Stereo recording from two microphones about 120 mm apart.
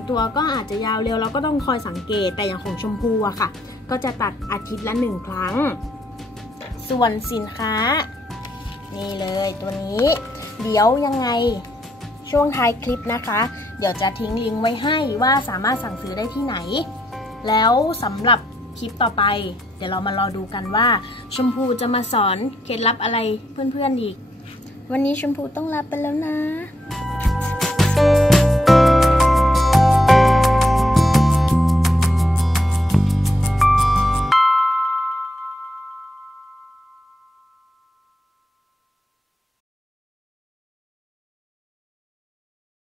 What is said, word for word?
ตัวก็อาจจะยาวเร็วเราก็ต้องคอยสังเกตแต่อย่างของชมพูอะค่ะก็จะตัดอาทิตย์ละหนึ่งครั้งส่วนสินค้านี่เลยตัวนี้เดี๋ยวยังไงช่วงท้ายคลิปนะคะเดี๋ยวจะทิ้งลิงก์ไว้ให้ว่าสามารถสั่งซื้อได้ที่ไหนแล้วสำหรับคลิปต่อไปเดี๋ยวเรามารอดูกันว่าชมพูจะมาสอนเคล็ดลับอะไรเพื่อนๆอีกวันนี้ชมพูต้องลาไปแล้วนะ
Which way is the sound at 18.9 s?
45° left (ahead or behind).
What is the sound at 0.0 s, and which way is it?
Speech, 35° left (ahead or behind).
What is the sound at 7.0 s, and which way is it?
Speech, 35° left (ahead or behind).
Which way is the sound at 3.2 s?
30° left (ahead or behind).